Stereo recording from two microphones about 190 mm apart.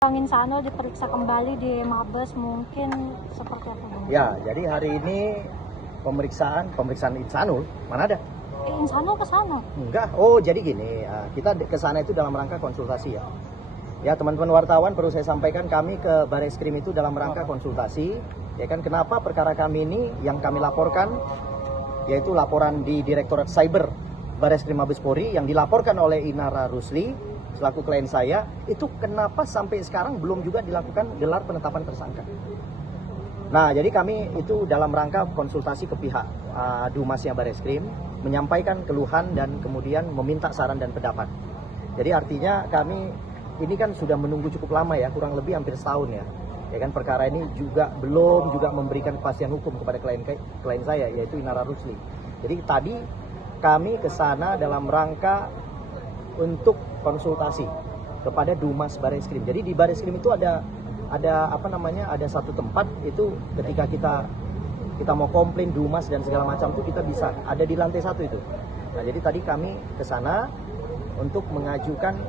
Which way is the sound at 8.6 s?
25° left (ahead or behind).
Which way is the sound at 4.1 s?
15° right (ahead or behind).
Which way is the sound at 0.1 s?
30° left (ahead or behind).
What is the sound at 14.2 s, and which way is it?
Speech, 15° right (ahead or behind).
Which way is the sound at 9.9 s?
15° right (ahead or behind).